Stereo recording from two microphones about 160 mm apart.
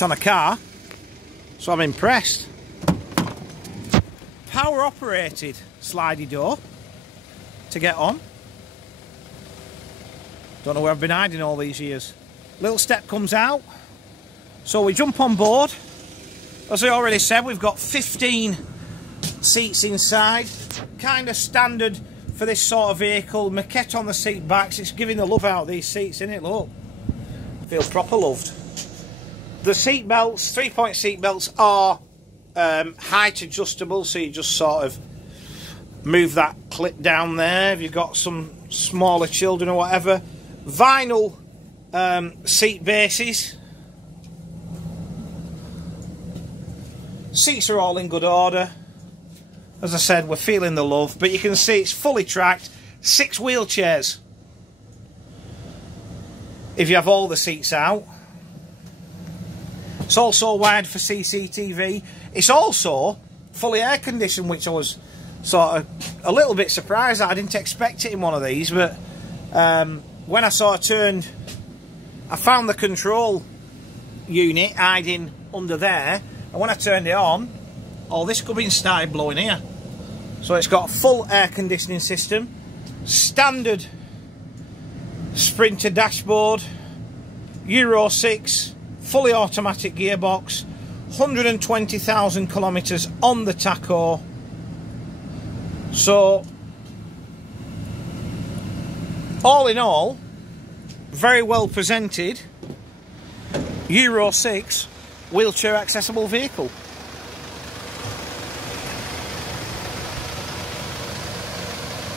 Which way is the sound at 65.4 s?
10° left (ahead or behind).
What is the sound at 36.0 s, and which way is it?
A man's voice, centre (ahead or behind).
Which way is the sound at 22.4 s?
20° left (ahead or behind).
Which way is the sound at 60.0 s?
20° left (ahead or behind).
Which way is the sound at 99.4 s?
5° left (ahead or behind).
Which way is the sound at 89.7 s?
5° left (ahead or behind).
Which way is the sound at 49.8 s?
Centre (ahead or behind).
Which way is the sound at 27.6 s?
10° left (ahead or behind).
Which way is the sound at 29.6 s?
10° left (ahead or behind).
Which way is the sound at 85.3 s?
10° left (ahead or behind).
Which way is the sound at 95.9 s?
10° left (ahead or behind).